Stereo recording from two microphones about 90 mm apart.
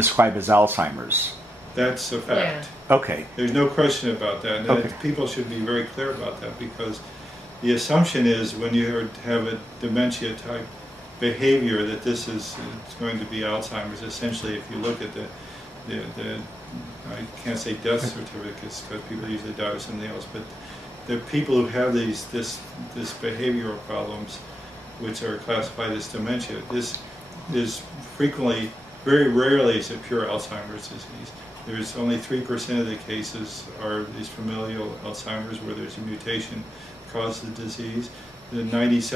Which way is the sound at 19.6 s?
Centre (ahead or behind).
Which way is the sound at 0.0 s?
25° right (ahead or behind).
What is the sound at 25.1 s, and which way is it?
Speech, centre (ahead or behind).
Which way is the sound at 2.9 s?
25° right (ahead or behind).